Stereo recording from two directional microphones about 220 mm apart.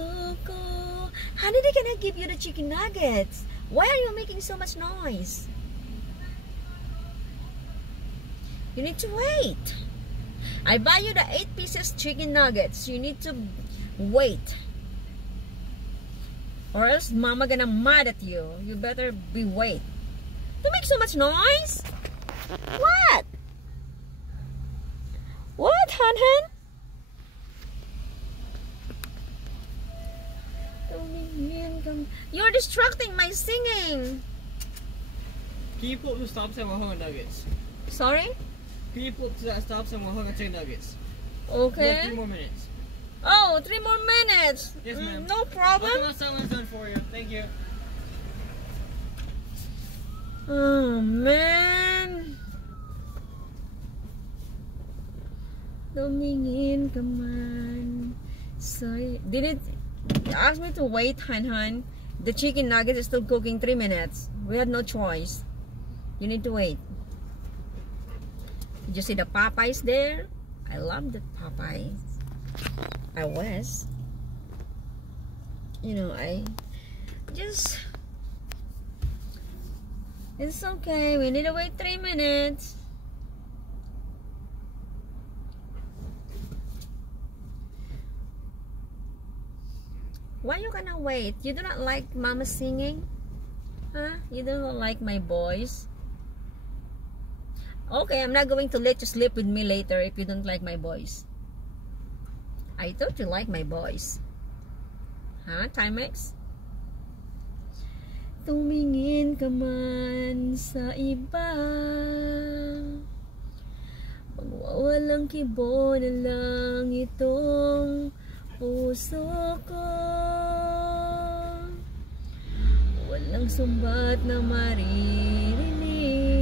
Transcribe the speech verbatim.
Coco, honey, they cannot give you the chicken nuggets. Why are you making so much noise? You need to wait. I buy you the eight pieces chicken nuggets. You need to wait. Or else mama gonna mad at you. You better be wait. Don't make so much noise. What? What, Han Han? You're distracting my singing. Can you put the stop sign on nuggets? Sorry? Can you put that stop sign on chicken nuggets? Okay. Three more minutes. Oh, three more minutes. Yes, ma'am. Mm, no problem. Okay, someone's done for you. Thank you. Oh man. Tumingin ka man. Sorry. Did it ask me to wait, Han Han? The chicken nuggets is still cooking three minutes. We had no choice. You need to wait. Did you see the Popeyes there? I love the Popeyes. I was. You know, I just... It's okay. We need to wait three minutes. Why you gonna wait? You do not like mama singing? Huh? You don't like my voice? Okay, I'm not going to let you sleep with me later if you don't like my voice. I thought you like my voice. Huh, Timex? Tumingin ka man sa iba, magwawalang kibo na lang itong puso ko. Walang sumbat na maririnig.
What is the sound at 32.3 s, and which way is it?
Speech, 15° left (ahead or behind).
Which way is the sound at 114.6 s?
20° left (ahead or behind).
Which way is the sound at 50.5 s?
20° left (ahead or behind).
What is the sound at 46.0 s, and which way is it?
Speech, 45° left (ahead or behind).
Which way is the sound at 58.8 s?
25° left (ahead or behind).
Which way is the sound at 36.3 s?
45° left (ahead or behind).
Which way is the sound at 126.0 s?
25° left (ahead or behind).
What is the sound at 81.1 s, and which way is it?
Speech, 20° left (ahead or behind).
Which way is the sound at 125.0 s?
25° left (ahead or behind).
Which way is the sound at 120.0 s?
60° left (ahead or behind).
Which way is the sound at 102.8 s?
15° left (ahead or behind).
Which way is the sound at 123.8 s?
25° left (ahead or behind).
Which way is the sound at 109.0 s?
20° left (ahead or behind).